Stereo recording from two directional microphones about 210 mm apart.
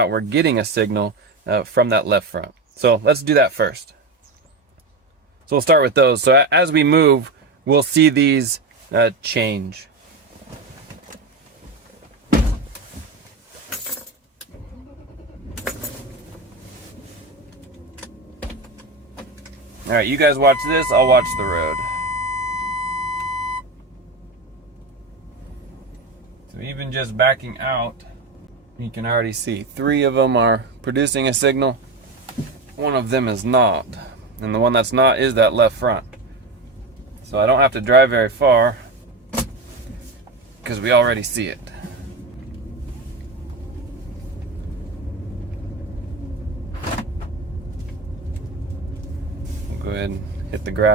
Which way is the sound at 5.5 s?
45° right (ahead or behind).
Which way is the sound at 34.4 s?
55° right (ahead or behind).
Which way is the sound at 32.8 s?
50° right (ahead or behind).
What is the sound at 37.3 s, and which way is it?
Speech, 55° right (ahead or behind).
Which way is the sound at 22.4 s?
Centre (ahead or behind).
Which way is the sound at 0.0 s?
55° right (ahead or behind).